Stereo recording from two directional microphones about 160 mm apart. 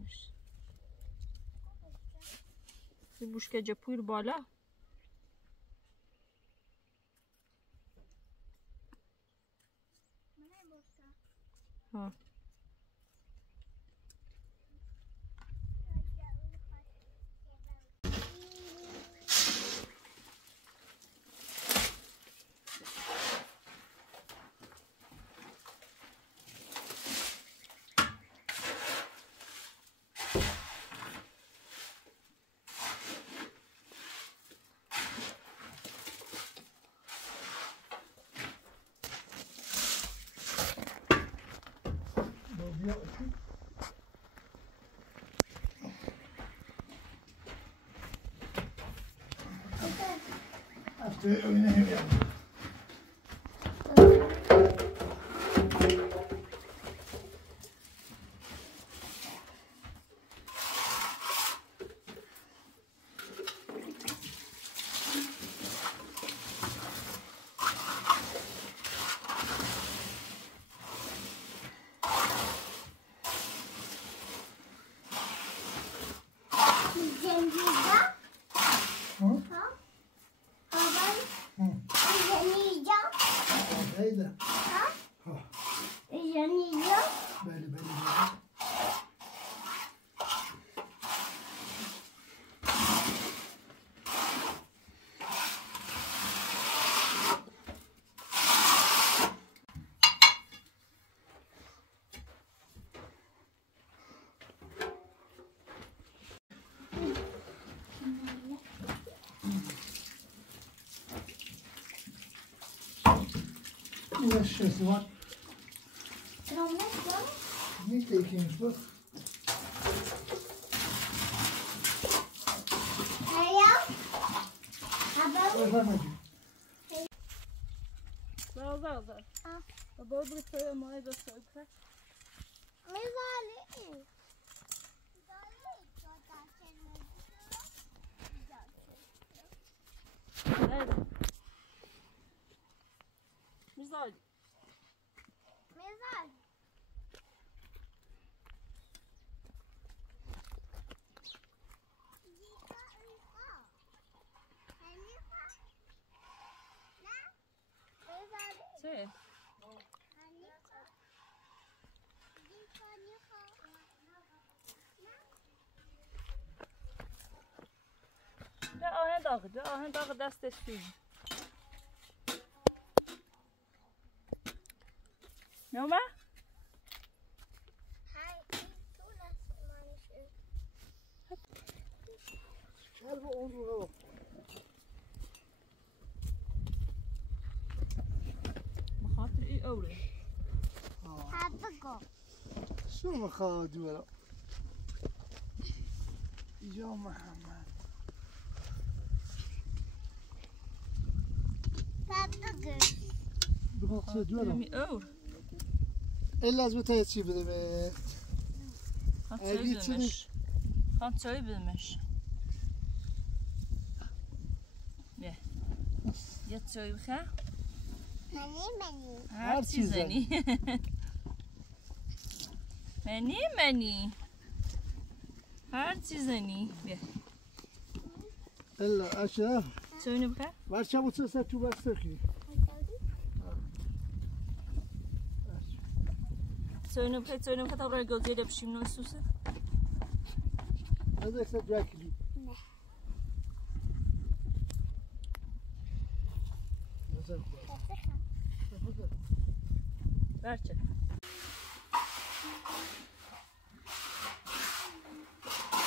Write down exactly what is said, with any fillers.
Bushka pur bola. Ha. After oynayayım. Burada şişesi var. Ne tekiymiş bu? Öğrenmedim. Zaza zaza. Baba bir köye mağaza da söker. Mezali. Evet. Mezali. Mezali. Sí. ده آهن داغ ده آهن داغ دستش فیلم نوما هل bu onluğa bak. مخاطر ايه اولى حابكو شو مخاطر ولا يا محمد حابكو بخاطر دولا مي اور ايه لازم تيجي بده خاطر خاطر بدمش نه يتسوي بخير منی منی هر چیزی منی منی هر چیزی بیا الا اشرف چونی بخیر ورچه بود سه تو بسته کی چونی بخیر چونی بخیر تا برای گوزیده بشیم نوسوسه از اکثر جاکلی نه Berçe.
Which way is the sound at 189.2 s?
20° left (ahead or behind).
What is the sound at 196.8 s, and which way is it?
Speech, 10° right (ahead or behind).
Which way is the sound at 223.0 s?
5° right (ahead or behind).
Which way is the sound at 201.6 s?
10° left (ahead or behind).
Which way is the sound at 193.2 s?
25° right (ahead or behind).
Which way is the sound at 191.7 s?
5° left (ahead or behind).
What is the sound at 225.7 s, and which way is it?
Speech, centre (ahead or behind).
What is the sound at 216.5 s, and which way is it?
Speech, 10° right (ahead or behind).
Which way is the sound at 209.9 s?
Centre (ahead or behind).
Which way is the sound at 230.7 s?
55° left (ahead or behind).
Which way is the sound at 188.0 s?
65° left (ahead or behind).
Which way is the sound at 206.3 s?
50° left (ahead or behind).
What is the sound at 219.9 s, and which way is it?
Speech, centre (ahead or behind).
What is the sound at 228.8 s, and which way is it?
Speech, 40° left (ahead or behind).